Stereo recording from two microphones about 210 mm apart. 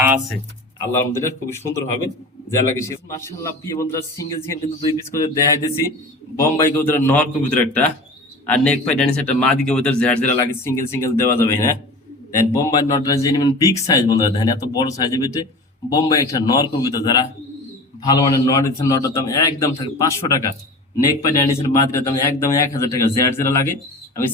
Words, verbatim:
আছে আল্লাহর মধ্যে খুবই সুন্দর হবে যা লাগে সে মাশাআল্লাহ। প্রিয় বন্ধুরা সিঙ্গেল সিঙ্গেল কিন্তু দুই পিস করে দেখাই দিয়েছি। বোম্বাই কবুতর নর কবুতর একটা আর নেক পাই ডানি একটা মাদি কবুতর ঝাড় ঝাড়া লাগে সিঙ্গেল সিঙ্গেল দেওয়া যাবে হ্যাঁ। দেন বোম্বাই নটটা জেনুইন বিগ সাইজ বন্ধুরা দেখেন এত বড় সাইজের ভিতরে বোম্বাই একটা নর কবুতর যারা ভালো মানের নর দিচ্ছেন নটার দাম একদম থাকে পাঁচশো টাকা। নেক পাই ডানি মাদিটার দাম একদম এক হাজার টাকা ঝাড় ঝাড়া লাগে।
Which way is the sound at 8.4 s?
5° left (ahead or behind).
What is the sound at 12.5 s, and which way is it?
A man's voice, 15° left (ahead or behind).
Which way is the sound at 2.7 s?
15° left (ahead or behind).